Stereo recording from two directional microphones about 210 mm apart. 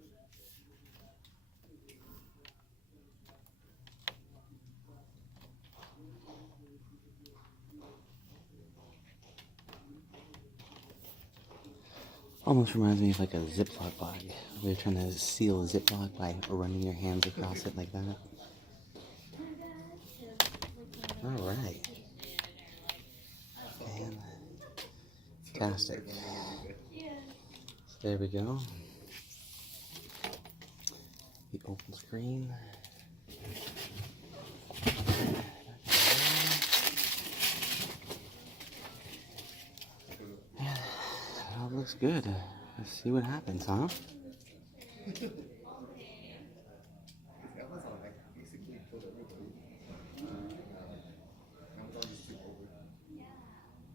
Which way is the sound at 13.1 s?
Centre (ahead or behind).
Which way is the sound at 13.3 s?
25° left (ahead or behind).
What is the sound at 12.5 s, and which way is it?
Speech, 15° left (ahead or behind).